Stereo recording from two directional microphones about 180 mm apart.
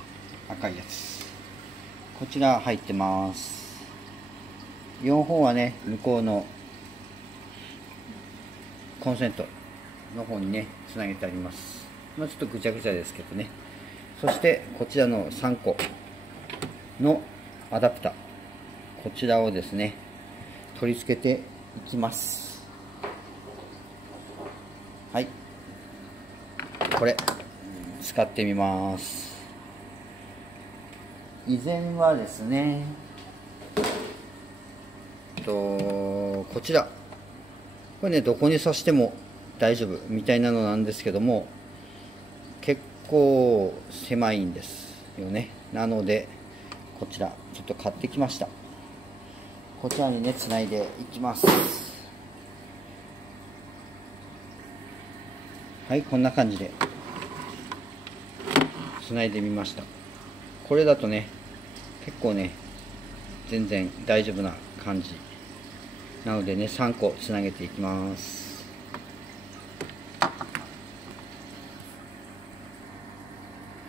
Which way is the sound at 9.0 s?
5° right (ahead or behind).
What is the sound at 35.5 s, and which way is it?
Speech, 10° right (ahead or behind).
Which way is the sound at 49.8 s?
15° right (ahead or behind).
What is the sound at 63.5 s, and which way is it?
Speech, centre (ahead or behind).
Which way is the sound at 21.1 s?
25° right (ahead or behind).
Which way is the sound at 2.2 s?
Centre (ahead or behind).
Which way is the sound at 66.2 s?
5° left (ahead or behind).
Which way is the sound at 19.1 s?
Centre (ahead or behind).